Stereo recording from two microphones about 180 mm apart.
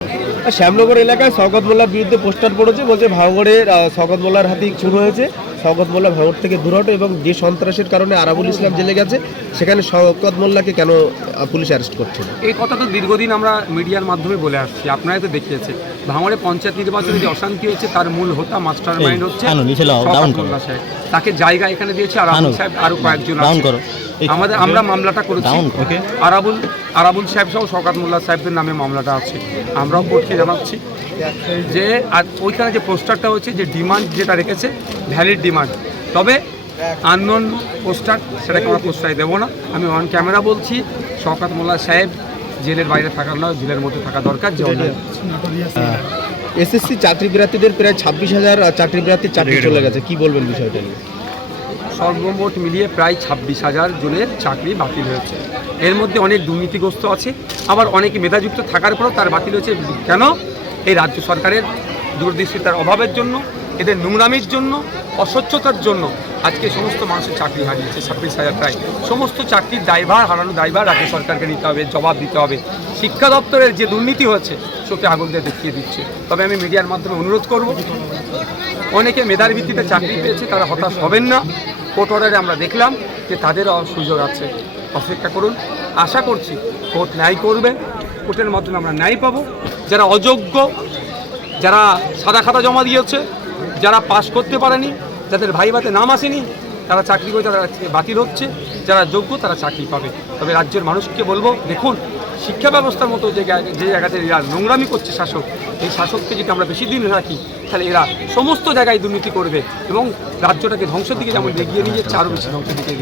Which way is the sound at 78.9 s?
15° right (ahead or behind).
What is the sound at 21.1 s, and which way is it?
Speech, 5° right (ahead or behind).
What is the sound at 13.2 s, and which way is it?
Speech, 5° right (ahead or behind).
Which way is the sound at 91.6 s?
10° right (ahead or behind).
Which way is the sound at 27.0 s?
5° right (ahead or behind).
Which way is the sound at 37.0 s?
10° right (ahead or behind).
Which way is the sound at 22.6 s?
5° right (ahead or behind).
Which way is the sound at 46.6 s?
45° left (ahead or behind).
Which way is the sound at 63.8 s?
10° right (ahead or behind).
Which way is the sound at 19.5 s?
30° left (ahead or behind).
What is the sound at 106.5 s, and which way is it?
Speech, 10° right (ahead or behind).